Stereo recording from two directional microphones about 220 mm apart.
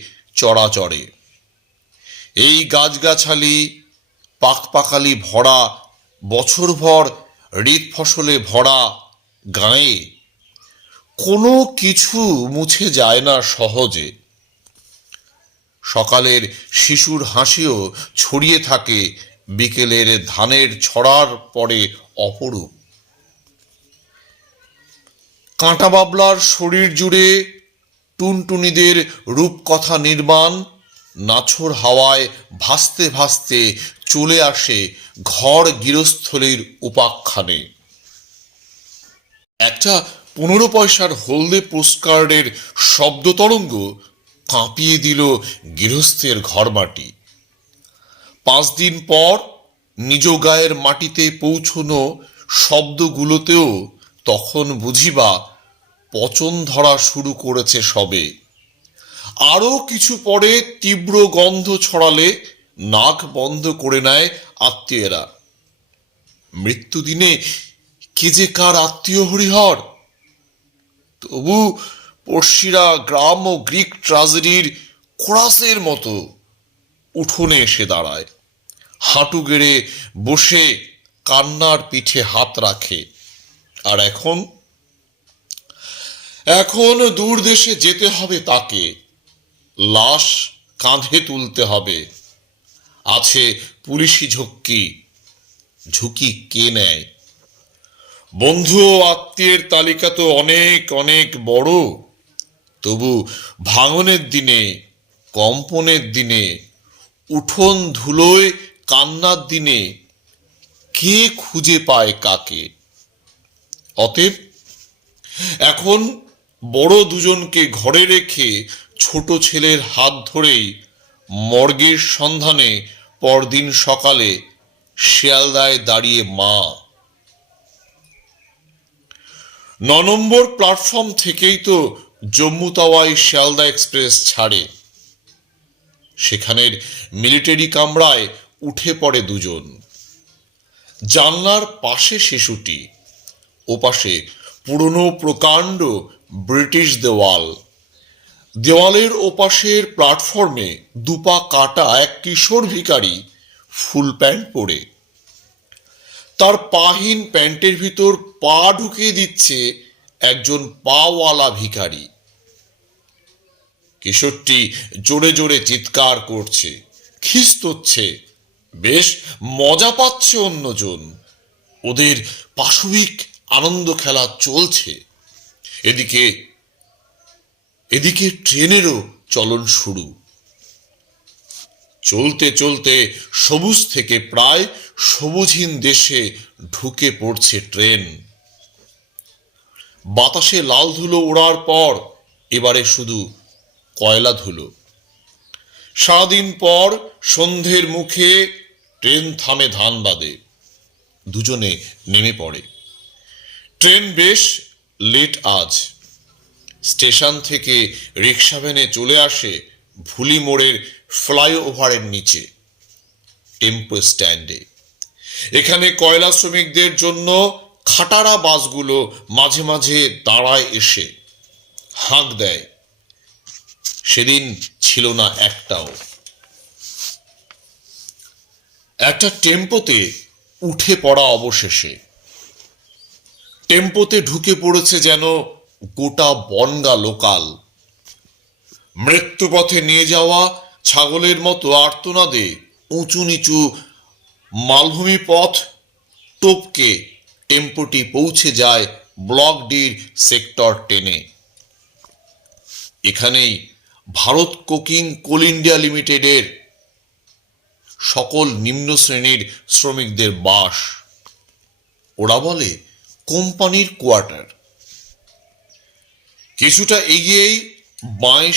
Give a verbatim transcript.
চরাচরে। এই গাছগাছালি পাকপাকালি ভরা, বছরভর ঋত ফসলে ভরা গাঁয়ে কোনো কিছু মুছে যায় না সহজে। সকালের শিশুর হাসিও ছড়িয়ে থাকে বিকেলের ধানের ছড়ার পরে অপরূপ। কাঁটা বাবলার শরীর জুড়ে টুনটুনিদের রূপকথা নির্মাণ নাছর হাওয়ায় ভাসতে ভাসতে চলে আসে ঘর গৃহস্থলীর উপাখ্যানে। একটা পনেরো পয়সার হলদে পোস্টকার্ডের শব্দ তরঙ্গ কাঁপিয়ে দিল গৃহস্থের ঘরমাটি। পাঁচ দিন পর নিজ গায়ের মাটিতে পৌঁছনো শব্দগুলোতেও তখন বুঝিবা পচন ধরা শুরু করেছে সবে। আরও কিছু পরে তীব্র গন্ধ ছড়ালে নাক বন্ধ করে নেয় আত্মীয়রা। মৃত্যুদিনে কে যে কার আত্মীয় হরিহর। তবু পড়শিরা গ্রাম ও গ্রিক ট্র্যাজেডির কোরাসের মতো উঠোনে এসে দাঁড়ায়, হাঁটু গেড়ে বসে কান্নার পিঠে হাত রাখে। আর এখন এখন দূর দেশে যেতে হবে তাকে, লাশ কাঁধে তুলতে হবে। আছে পুলিশি ঝক্কি, ঝুঁকি কে নেয়? বন্ধু ও আত্মীয়ের তালিকা তো অনেক অনেক বড়। তবু ভাঙনের দিনে, কম্পনের দিনে, উঠোন ধুলোয় কান্নার দিনে কে খুঁজে পায় কাকে? অতএব এখন বড় দুজনকে ঘরে রেখে ছোট ছেলের হাত ধরেই মর্গের সন্ধানে পরদিন সকালে শিয়ালদায় দাঁড়িয়ে মা। ন নম্বর প্ল্যাটফর্ম থেকেই তো জম্মু তাওয়াই শিয়ালদা এক্সপ্রেস ছাড়ে। সেখানের মিলিটারি কামরায় উঠে পড়ে দুজন। জানলার পাশে শিশুটি, ওপাশে পুরনো প্রকাণ্ড ব্রিটিশ দেওয়াল। দেওয়ালের ওপাশের প্ল্যাটফর্মে দুপা কাটা এক কিশোর ভিখারি ফুল প্যান্ট পরে। তার পাহীন প্যান্টের ভিতর পা ঢুকিয়ে দিচ্ছে একজন পাওয়ালা ভিখারি। কিশোরটি জোরে জোরে চিৎকার করছে, খিস্তুচ্ছে, বেশ মজা পাচ্ছে অন্যজন। ওদের পাশবিক আনন্দ খেলা চলছে। এদিকে এদিকে ট্রেনেরও চলন শুরু। চলতে চলতে সবুজ থেকে প্রায় সবুজহীন দেশে ঢুকে পড়ছে ট্রেন। বাতাসে লাল ধুলো ওড়ার পর এবারে শুধু কয়লা ধুলো। সারাদিন পর সন্ধ্যের মুখে ট্রেন থামে ধানবাদে। দুজনে নেমে পড়ে। ট্রেন বেশ লেট আজ। স্টেশন থেকে রিক্সা ভ্যানে চলে আসে ভুলি মোড়ের ফ্লাইওভারের নিচে টেম্পো স্ট্যান্ডে। এখানে কয়লা শ্রমিকদের জন্য খাটারা বাসগুলো মাঝে মাঝে দাঁড়ায় এসে হাঁক দেয়। সেদিন ছিল না একটাও। একটা টেম্পোতে উঠে পড়া অবশেষে। টেম্পোতে ঢুকে পড়েছে যেন গোটা বনগা লোকাল। মৃত্যুপথে নিয়ে যাওয়া ছাগলের মতো আর্তনাদে উঁচু নিচু মালভূমি পথ টপকে টেম্পোটি পৌঁছে যায় ব্লক ডির সেক্টর টেনে। এখানেই ভারত কোকিং কোল ইন্ডিয়া লিমিটেডের সকল নিম্ন শ্রেণীর শ্রমিকদের বাস। ওরা বলে কোম্পানির কোয়ার্টার। কিছুটা এগিয়েই বাঁয়ে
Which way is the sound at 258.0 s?
20° right (ahead or behind).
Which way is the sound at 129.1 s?
25° right (ahead or behind).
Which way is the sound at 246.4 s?
20° right (ahead or behind).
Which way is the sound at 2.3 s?
20° right (ahead or behind).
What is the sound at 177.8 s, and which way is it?
Speech, 25° right (ahead or behind).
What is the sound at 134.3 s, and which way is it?
Speech, 25° right (ahead or behind).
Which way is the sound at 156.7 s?
25° right (ahead or behind).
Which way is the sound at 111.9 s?
20° right (ahead or behind).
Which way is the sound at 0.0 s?
15° right (ahead or behind).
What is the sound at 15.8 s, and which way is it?
Speech, 15° right (ahead or behind).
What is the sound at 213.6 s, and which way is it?
A man's voice, 20° right (ahead or behind).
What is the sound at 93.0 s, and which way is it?
A man's voice, 25° right (ahead or behind).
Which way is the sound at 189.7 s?
25° right (ahead or behind).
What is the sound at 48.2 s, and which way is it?
Speech, 20° right (ahead or behind).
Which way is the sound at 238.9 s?
25° right (ahead or behind).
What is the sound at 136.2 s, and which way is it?
Speech, 25° right (ahead or behind).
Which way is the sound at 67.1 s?
20° right (ahead or behind).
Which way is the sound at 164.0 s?
20° right (ahead or behind).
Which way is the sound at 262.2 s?
20° right (ahead or behind).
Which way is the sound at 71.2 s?
20° right (ahead or behind).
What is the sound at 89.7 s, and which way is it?
A man's voice, 25° right (ahead or behind).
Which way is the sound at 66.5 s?
20° right (ahead or behind).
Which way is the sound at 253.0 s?
25° right (ahead or behind).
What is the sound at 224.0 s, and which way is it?
A man's voice, 25° right (ahead or behind).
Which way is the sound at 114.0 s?
25° right (ahead or behind).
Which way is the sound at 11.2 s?
15° right (ahead or behind).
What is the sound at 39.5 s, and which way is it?
Speech, 20° right (ahead or behind).